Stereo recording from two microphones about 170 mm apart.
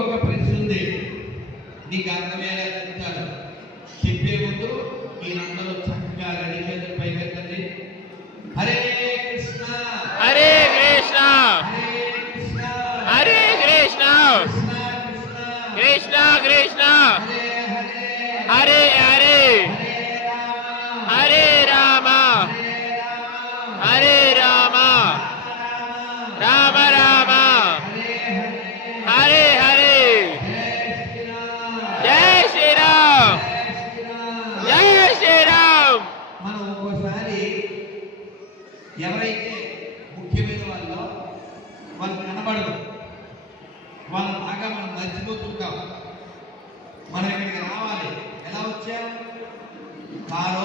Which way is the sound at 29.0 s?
15° left (ahead or behind).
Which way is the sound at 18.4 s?
15° left (ahead or behind).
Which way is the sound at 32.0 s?
15° left (ahead or behind).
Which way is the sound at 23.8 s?
15° left (ahead or behind).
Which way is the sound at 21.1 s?
15° left (ahead or behind).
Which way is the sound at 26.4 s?
15° left (ahead or behind).